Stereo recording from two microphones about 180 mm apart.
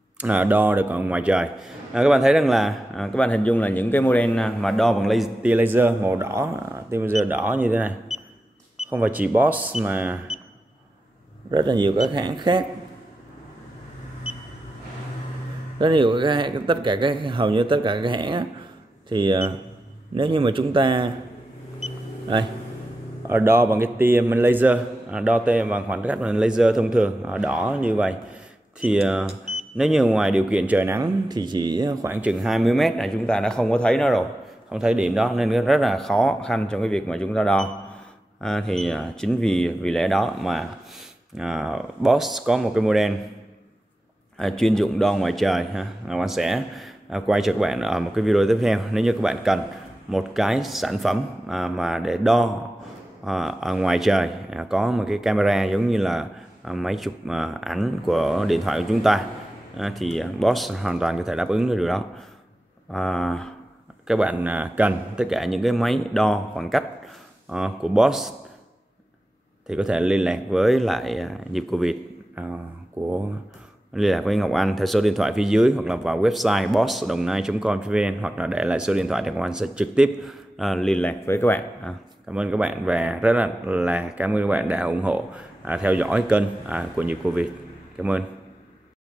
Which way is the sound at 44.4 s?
5° left (ahead or behind).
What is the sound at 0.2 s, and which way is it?
A man's voice, 10° right (ahead or behind).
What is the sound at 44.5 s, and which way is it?
Speech, centre (ahead or behind).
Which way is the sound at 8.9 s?
10° right (ahead or behind).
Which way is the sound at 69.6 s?
5° right (ahead or behind).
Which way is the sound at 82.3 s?
5° right (ahead or behind).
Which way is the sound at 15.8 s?
25° right (ahead or behind).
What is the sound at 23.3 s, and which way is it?
A man's voice, 15° right (ahead or behind).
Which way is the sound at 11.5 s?
25° right (ahead or behind).